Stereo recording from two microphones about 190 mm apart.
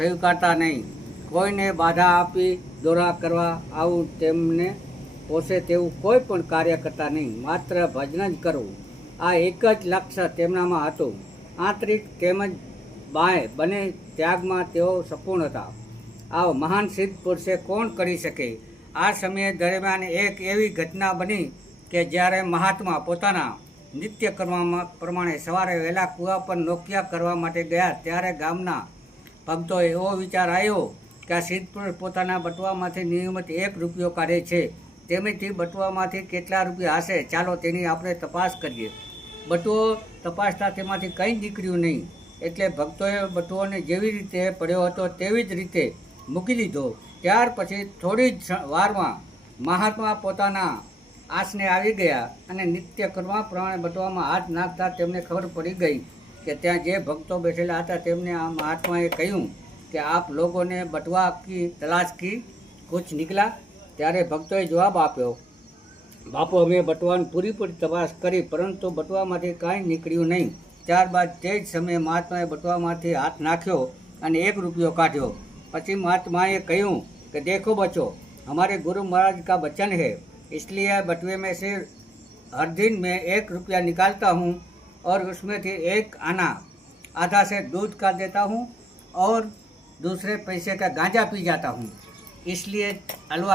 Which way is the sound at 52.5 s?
20° right (ahead or behind).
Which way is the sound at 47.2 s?
Centre (ahead or behind).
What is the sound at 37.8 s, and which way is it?
Speech, 5° left (ahead or behind).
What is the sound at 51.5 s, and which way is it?
A man's voice, centre (ahead or behind).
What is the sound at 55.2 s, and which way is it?
A man's voice, centre (ahead or behind).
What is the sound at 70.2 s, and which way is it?
A man's voice, centre (ahead or behind).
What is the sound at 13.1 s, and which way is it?
Speech, 5° right (ahead or behind).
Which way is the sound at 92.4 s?
Centre (ahead or behind).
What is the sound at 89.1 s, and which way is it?
A man's voice, centre (ahead or behind).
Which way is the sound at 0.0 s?
Centre (ahead or behind).